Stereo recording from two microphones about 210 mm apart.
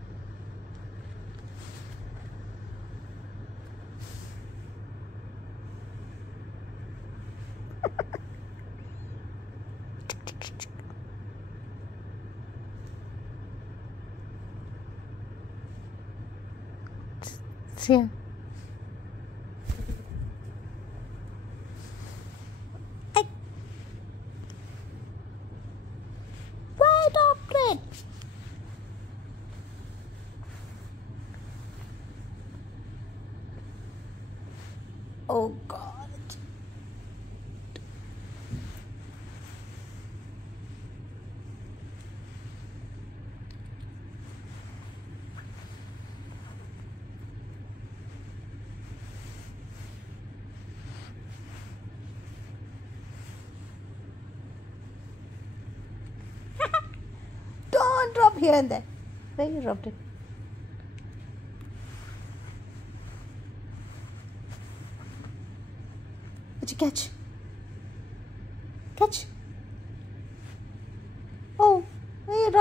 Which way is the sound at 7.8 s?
15° left (ahead or behind).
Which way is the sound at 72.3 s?
5° left (ahead or behind).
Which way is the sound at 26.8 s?
20° left (ahead or behind).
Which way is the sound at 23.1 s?
25° left (ahead or behind).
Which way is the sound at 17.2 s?
20° left (ahead or behind).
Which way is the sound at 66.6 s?
10° left (ahead or behind).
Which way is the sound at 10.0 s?
20° left (ahead or behind).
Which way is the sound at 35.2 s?
10° left (ahead or behind).